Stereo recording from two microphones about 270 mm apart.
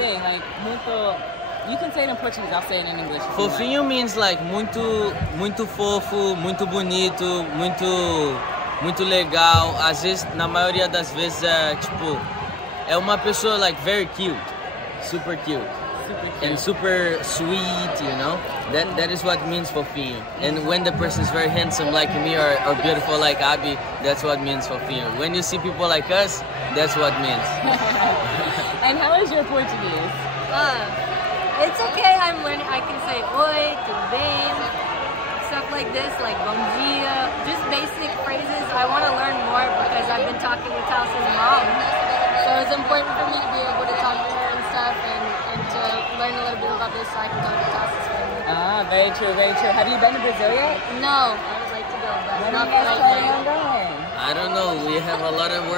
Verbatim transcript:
Like, muito... You can say it in Portuguese, I'll say it in English. Fofinho means like muito, muito fofo, muito bonito, muito, muito legal. Às vezes, na maioria das vezes, é tipo, é uma pessoa like very cute, super cute, super cute. And super sweet, you know. That that is what means fofinho. And when the person is very handsome like me or, or beautiful like Abby, that's what means fofinho. When you see people like us, that's what means. And how is your Portuguese? Uh, It's okay, I'm learning, I can say oi, tudo bem, stuff like this, like bom dia, just basic phrases. I want to learn more because I've been talking with House's mom. So it's important for me to be able to talk to her and stuff and, and to learn a little bit about this so I can talk to House's family. Ah, very true, very true. Have you been to Brazil yet? No, I would like to go, but when not right now. I don't know, we have a lot of work.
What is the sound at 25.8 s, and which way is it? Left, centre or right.
Speech, centre.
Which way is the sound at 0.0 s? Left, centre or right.
Centre.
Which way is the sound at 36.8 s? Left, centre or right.
Centre.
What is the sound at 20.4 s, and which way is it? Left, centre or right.
Speech, centre.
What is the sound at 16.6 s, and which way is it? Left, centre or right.
Speech, centre.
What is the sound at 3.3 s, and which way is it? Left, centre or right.
Speech, centre.